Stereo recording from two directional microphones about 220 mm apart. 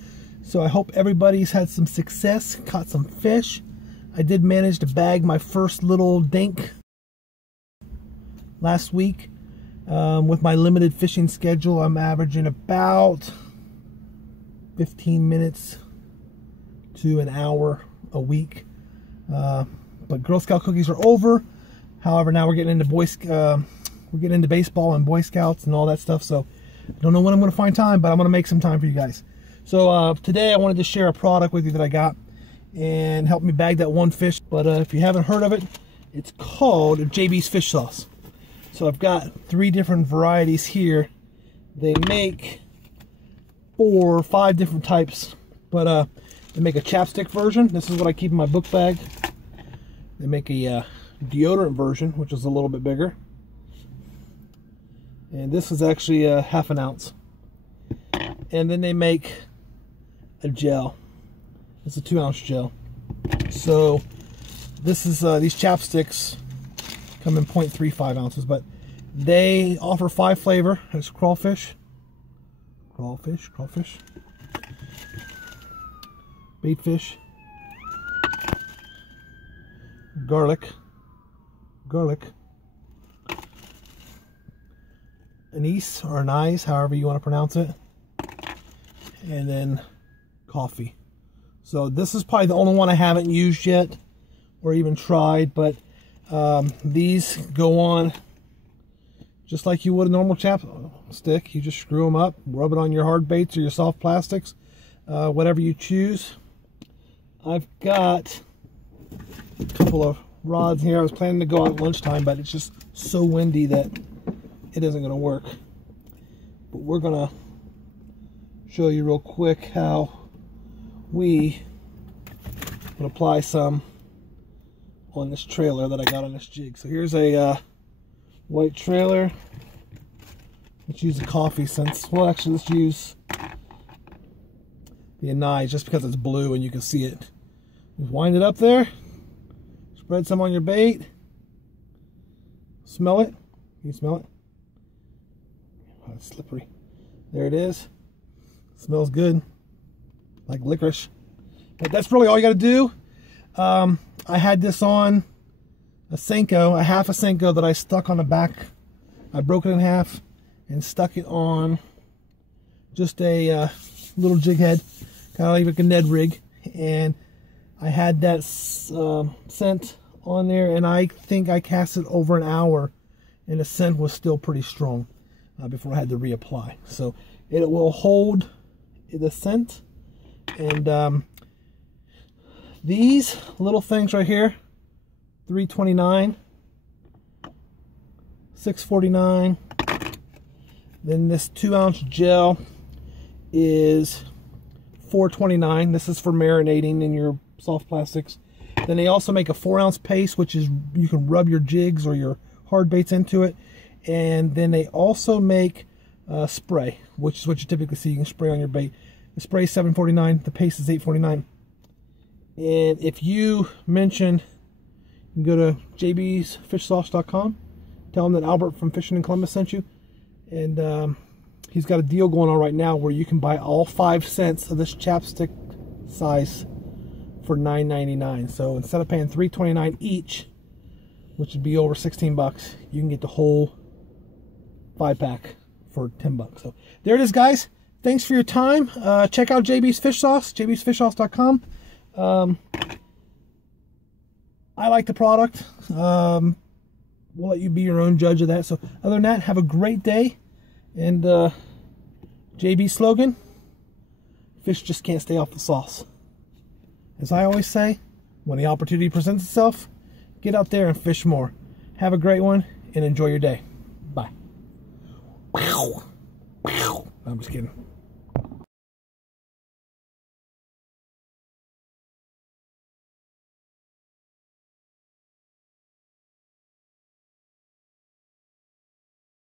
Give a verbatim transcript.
So I hope everybody's had some success, caught some fish. I did manage to bag my first little dink last week. Um, with my limited fishing schedule, I'm averaging about fifteen minutes to an hour a week. Uh, but Girl Scout cookies are over. However, now we're getting into boy, uh, we're getting into baseball and Boy Scouts and all that stuff. So I don't know when I'm going to find time, but I'm going to make some time for you guys. So uh, today I wanted to share a product with you that I got and help me bag that one fish. But uh, if you haven't heard of it, it's called J B's Fish Sauce. So I've got three different varieties here. They make four or five different types, but uh, they make a chapstick version. This is what I keep in my book bag. They make a uh, deodorant version, which is a little bit bigger. And this is actually a half an ounce. And then they make a gel. It's a two ounce gel. So this is uh, these chapsticks come in zero point three five ounces, but they offer five flavor. It's crawfish, crawfish, crawfish, baitfish, garlic, garlic, anise or anise, however you want to pronounce it, and then coffee. So this is probably the only one I haven't used yet or even tried, but um, these go on just like you would a normal chapstick. You just screw them up, rub it on your hard baits or your soft plastics, uh, whatever you choose. I've got a couple of rods here. I was planning to go out at lunchtime, but it's just so windy that it isn't going to work. But we're going to show you real quick how we would apply some on this trailer that I got on this jig. So here's a uh, white trailer. Let's use a coffee since, well actually let's use the anise just because it's blue and you can see it. Just wind it up there, spread some on your bait, smell it. Can you smell it? Oh, it's slippery. There it is. Smells good, like licorice. But that's really all you got to do. Um, I had this on a Senko, a half a Senko that I stuck on the back. I broke it in half and stuck it on just a uh, little jig head, kind of like a Ned rig. And I had that uh, scent on there, and I think I cast it over an hour, and the scent was still pretty strong uh, before I had to reapply. So it will hold the scent, and um, these little things right here, three twenty-nine, six forty-nine. Then this two ounce gel is four twenty-nine. This is for marinating in your soft plastics. Then they also make a four ounce paste, which is you can rub your jigs or your hard baits into it. And then they also make uh, spray, which is what you typically see. You can spray on your bait. The spray is seven forty-nine. The paste is eight forty-nine. And if you mention, you can go to j b's fish sauce dot com, tell them that Albert from Fishing in Columbus sent you, and um, he's got a deal going on right now where you can buy all five cents of this chapstick size for nine ninety-nine. So instead of paying three twenty-nine each, which would be over sixteen bucks, you can get the whole five pack for ten bucks. So there it is, guys. Thanks for your time. Uh, check out J B's Fish Sauce, j b's fish sauce dot com. Um, I like the product. Um, we'll let you be your own judge of that. So other than that, have a great day. And uh, J B's slogan, fish just can't stay off the sauce. As I always say, when the opportunity presents itself, get out there and fish more. Have a great one and enjoy your day. Bye. I'm just kidding.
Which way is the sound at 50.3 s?
10° left (ahead or behind).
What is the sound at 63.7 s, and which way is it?
Speech, centre (ahead or behind).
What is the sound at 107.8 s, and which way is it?
Speech, 5° left (ahead or behind).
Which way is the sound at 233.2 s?
Centre (ahead or behind).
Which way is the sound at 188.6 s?
20° left (ahead or behind).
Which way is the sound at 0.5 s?
10° left (ahead or behind).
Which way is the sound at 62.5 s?
25° left (ahead or behind).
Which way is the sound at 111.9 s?
30° left (ahead or behind).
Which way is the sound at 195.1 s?
5° left (ahead or behind).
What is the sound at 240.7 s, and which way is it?
A man's voice, 10° left (ahead or behind).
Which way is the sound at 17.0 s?
15° left (ahead or behind).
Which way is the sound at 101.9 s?
10° left (ahead or behind).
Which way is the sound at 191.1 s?
15° left (ahead or behind).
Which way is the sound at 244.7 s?
10° left (ahead or behind).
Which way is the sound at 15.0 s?
10° left (ahead or behind).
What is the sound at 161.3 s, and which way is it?
Speech, 5° left (ahead or behind).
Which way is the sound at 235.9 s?
15° left (ahead or behind).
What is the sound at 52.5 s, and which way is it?
Speech, 25° left (ahead or behind).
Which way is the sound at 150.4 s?
15° left (ahead or behind).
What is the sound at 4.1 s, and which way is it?
Speech, 15° left (ahead or behind).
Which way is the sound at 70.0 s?
5° left (ahead or behind).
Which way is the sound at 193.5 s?
10° left (ahead or behind).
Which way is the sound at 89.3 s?
15° left (ahead or behind).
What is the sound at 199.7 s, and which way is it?
Speech, 10° left (ahead or behind).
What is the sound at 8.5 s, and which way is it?
Speech, 10° left (ahead or behind).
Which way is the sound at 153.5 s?
10° left (ahead or behind).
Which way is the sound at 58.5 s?
5° left (ahead or behind).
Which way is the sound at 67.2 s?
10° left (ahead or behind).